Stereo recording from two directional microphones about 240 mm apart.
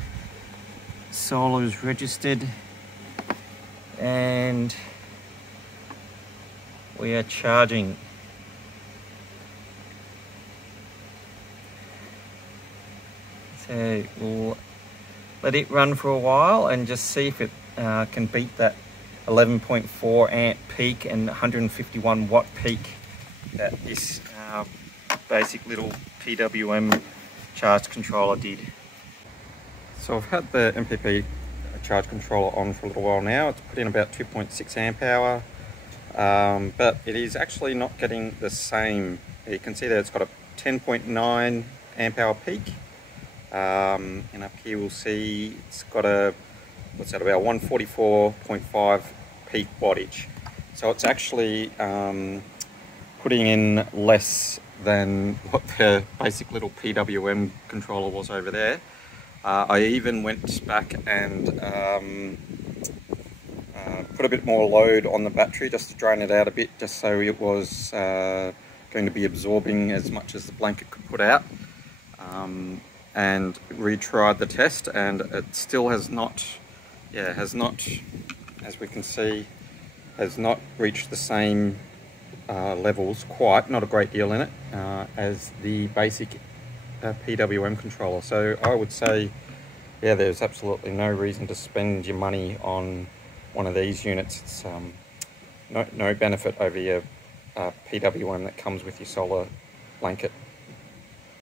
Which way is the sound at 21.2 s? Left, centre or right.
Centre.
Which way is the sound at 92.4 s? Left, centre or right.
Centre.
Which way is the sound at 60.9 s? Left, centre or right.
Centre.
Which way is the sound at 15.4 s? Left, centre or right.
Centre.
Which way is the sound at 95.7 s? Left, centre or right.
Centre.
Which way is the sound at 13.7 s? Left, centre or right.
Centre.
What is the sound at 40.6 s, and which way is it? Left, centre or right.
Speech, centre.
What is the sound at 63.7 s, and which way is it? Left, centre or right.
Speech, centre.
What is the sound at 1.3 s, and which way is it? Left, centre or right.
Speech, centre.